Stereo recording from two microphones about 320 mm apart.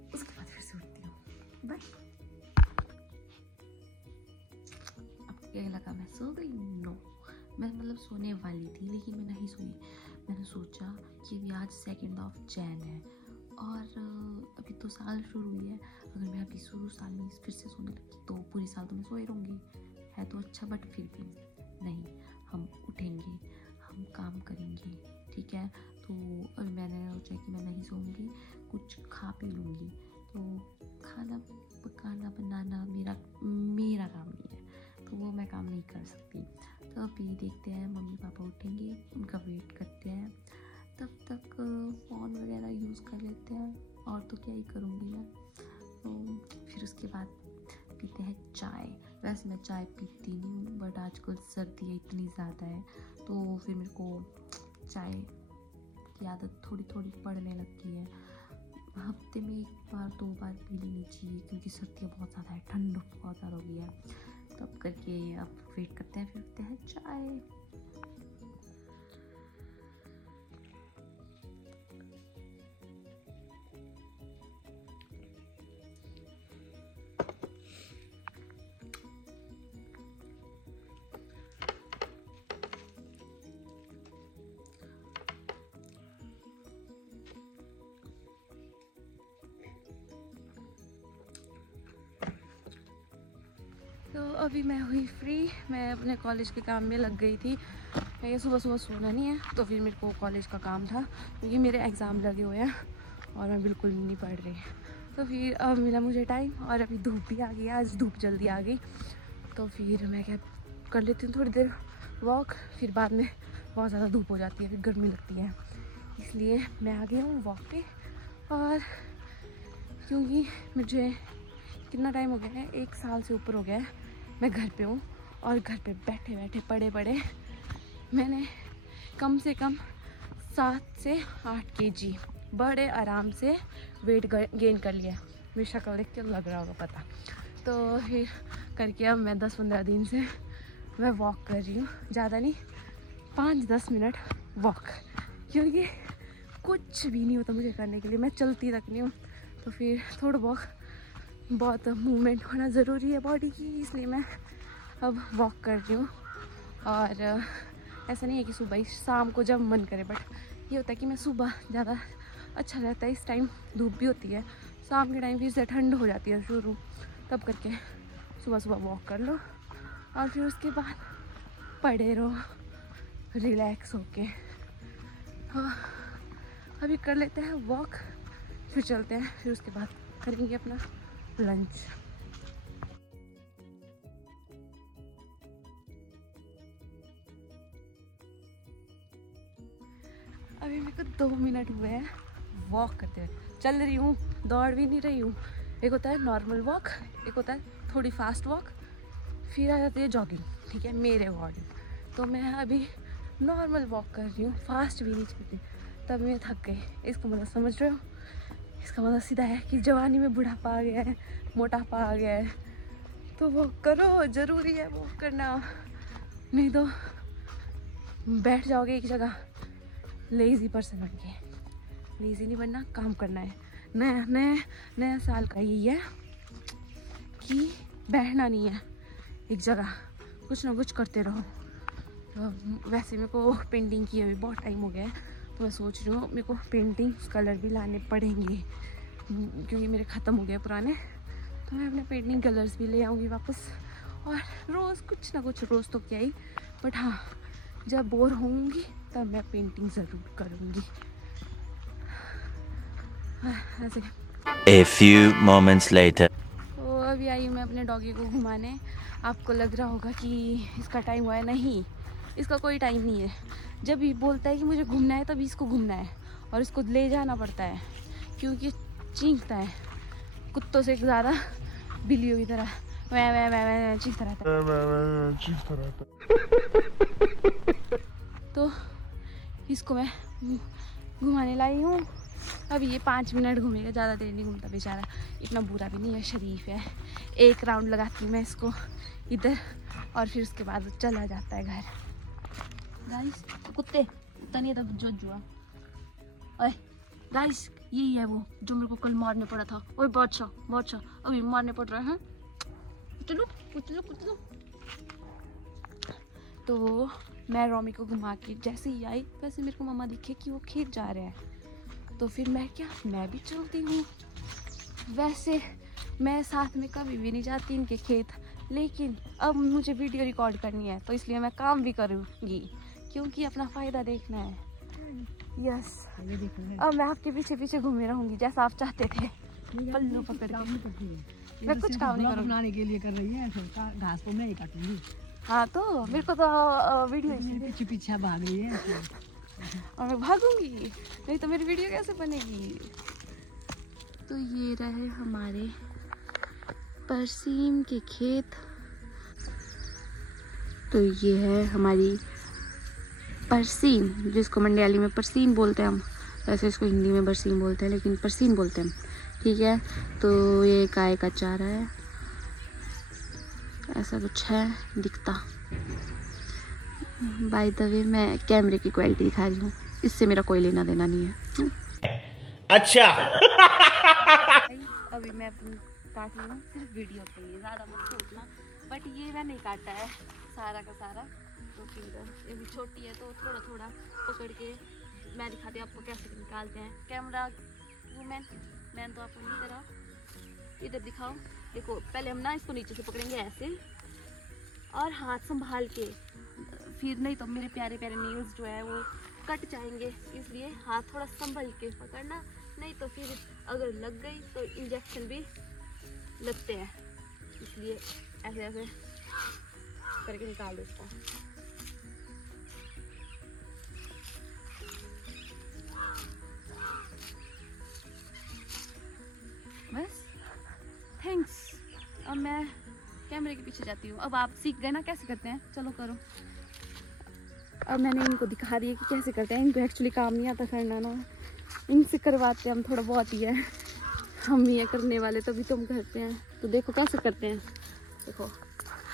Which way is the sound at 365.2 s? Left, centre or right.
Centre.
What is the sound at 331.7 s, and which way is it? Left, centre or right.
Speech, centre.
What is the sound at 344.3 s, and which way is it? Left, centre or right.
Speech, centre.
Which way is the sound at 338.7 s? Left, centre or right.
Centre.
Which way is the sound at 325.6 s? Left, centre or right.
Centre.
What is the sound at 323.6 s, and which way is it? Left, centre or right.
Speech, centre.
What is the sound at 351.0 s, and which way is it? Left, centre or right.
Speech, centre.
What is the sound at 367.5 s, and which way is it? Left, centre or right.
Speech, centre.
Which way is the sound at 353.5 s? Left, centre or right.
Centre.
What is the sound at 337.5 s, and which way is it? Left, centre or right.
Speech, left.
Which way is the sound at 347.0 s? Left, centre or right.
Centre.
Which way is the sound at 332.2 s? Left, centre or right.
Left.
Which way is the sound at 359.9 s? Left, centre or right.
Centre.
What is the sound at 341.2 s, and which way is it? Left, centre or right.
Speech, centre.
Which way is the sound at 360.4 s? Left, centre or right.
Centre.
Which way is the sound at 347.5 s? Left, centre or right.
Centre.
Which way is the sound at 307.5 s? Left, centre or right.
Centre.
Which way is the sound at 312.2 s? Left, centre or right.
Centre.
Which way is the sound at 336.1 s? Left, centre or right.
Centre.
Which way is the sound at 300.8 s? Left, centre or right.
Centre.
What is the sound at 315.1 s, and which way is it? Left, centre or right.
A woman's voice, centre.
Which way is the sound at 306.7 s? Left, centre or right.
Right.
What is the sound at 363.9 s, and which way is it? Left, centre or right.
Speech, centre.